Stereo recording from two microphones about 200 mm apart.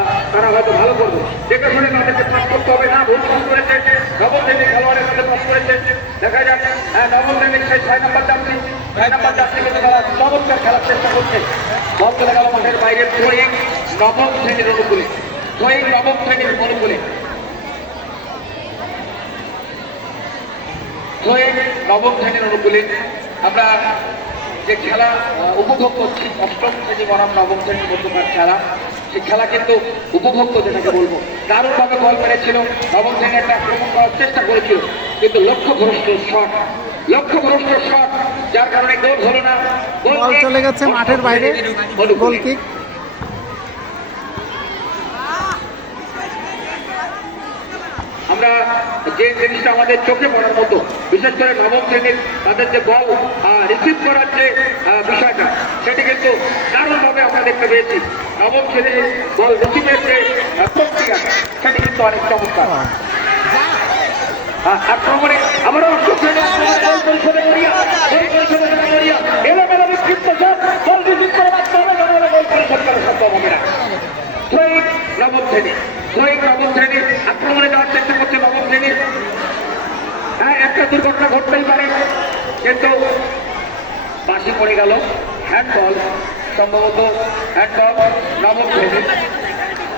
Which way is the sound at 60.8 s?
50° left (ahead or behind).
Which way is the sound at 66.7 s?
30° right (ahead or behind).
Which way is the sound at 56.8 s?
50° left (ahead or behind).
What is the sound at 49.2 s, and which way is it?
A man's voice, 50° left (ahead or behind).